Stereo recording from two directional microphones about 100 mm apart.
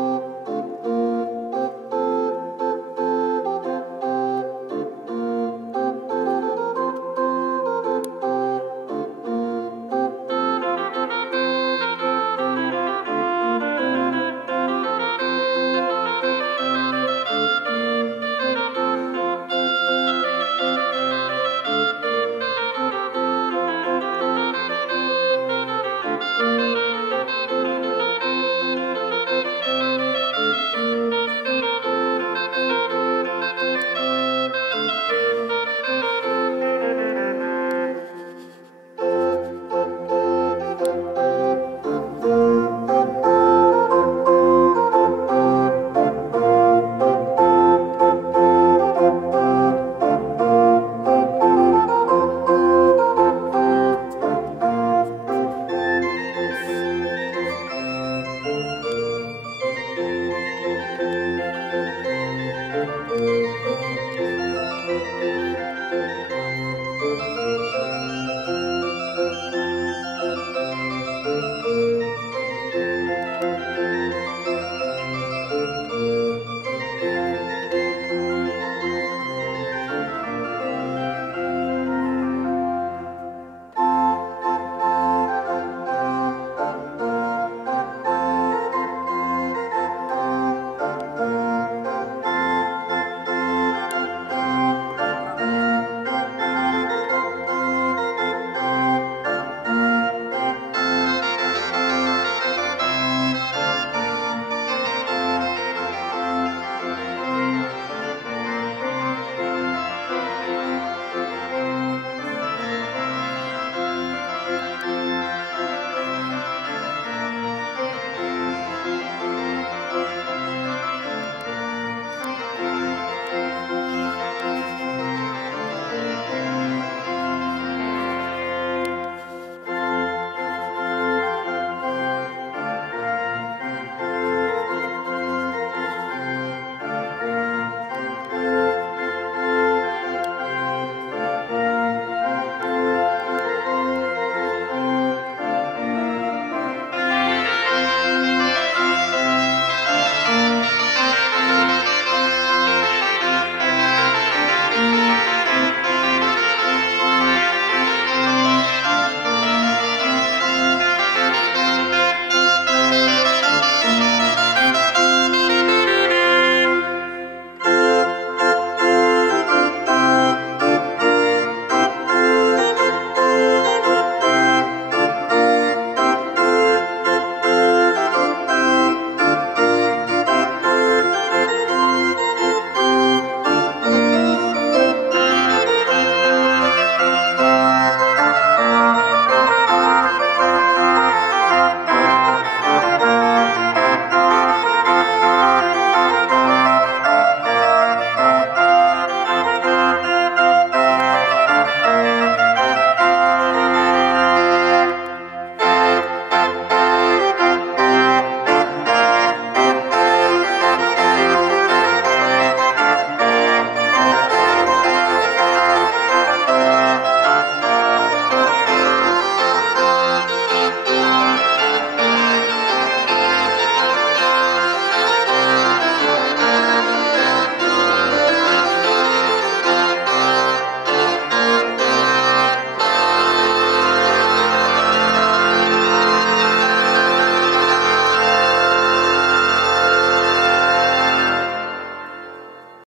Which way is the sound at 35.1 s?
40° right (ahead or behind).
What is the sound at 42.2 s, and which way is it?
Organ, 35° right (ahead or behind).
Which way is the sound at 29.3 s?
40° right (ahead or behind).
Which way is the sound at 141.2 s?
5° right (ahead or behind).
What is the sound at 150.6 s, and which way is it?
Accordion, 35° right (ahead or behind).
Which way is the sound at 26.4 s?
35° right (ahead or behind).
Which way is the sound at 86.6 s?
35° right (ahead or behind).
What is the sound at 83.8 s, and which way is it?
Organ, 35° right (ahead or behind).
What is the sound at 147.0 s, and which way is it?
Accordion, 10° right (ahead or behind).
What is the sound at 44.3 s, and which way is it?
Music, 35° right (ahead or behind).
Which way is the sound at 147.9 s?
Centre (ahead or behind).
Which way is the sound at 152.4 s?
35° right (ahead or behind).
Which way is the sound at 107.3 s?
Centre (ahead or behind).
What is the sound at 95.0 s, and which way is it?
Organ, 40° right (ahead or behind).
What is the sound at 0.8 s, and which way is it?
Organ, 35° right (ahead or behind).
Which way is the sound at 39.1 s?
40° right (ahead or behind).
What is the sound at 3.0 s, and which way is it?
Music, 40° right (ahead or behind).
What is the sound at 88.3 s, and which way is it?
Organ, 35° right (ahead or behind).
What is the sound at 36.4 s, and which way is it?
Music, 45° right (ahead or behind).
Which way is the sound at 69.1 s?
20° right (ahead or behind).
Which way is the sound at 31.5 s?
40° right (ahead or behind).